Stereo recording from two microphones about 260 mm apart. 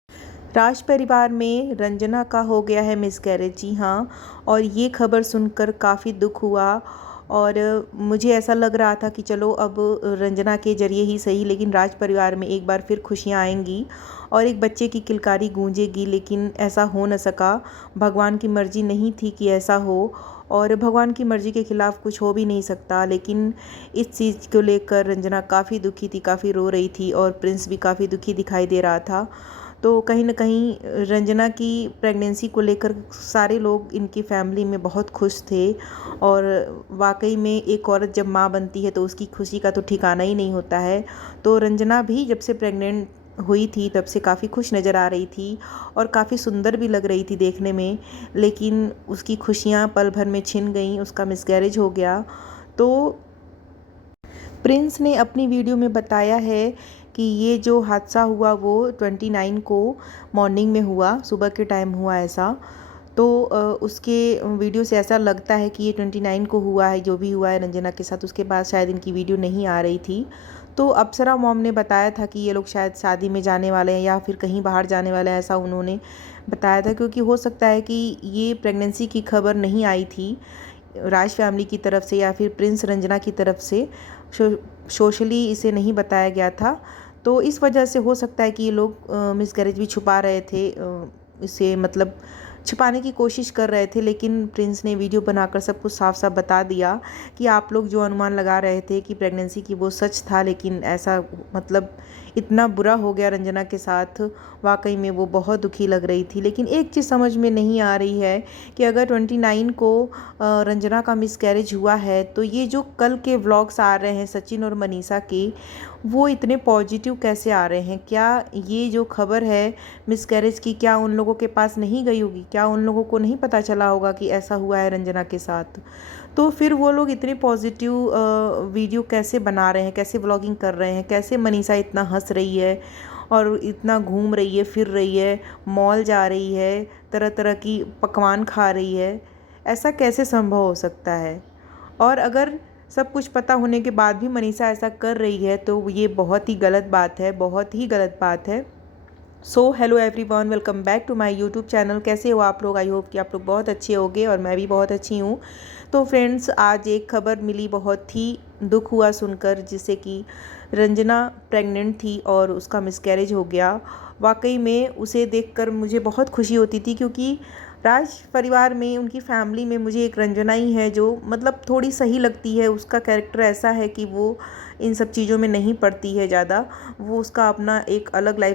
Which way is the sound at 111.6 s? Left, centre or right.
Left.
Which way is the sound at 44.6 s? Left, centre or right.
Left.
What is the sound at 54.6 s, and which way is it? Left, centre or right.
A woman's voice, left.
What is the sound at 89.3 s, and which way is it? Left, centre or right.
A woman's voice, left.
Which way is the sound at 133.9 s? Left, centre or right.
Left.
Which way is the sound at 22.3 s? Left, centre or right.
Left.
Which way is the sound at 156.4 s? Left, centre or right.
Left.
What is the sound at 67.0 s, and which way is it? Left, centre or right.
A woman's voice, left.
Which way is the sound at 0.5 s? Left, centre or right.
Left.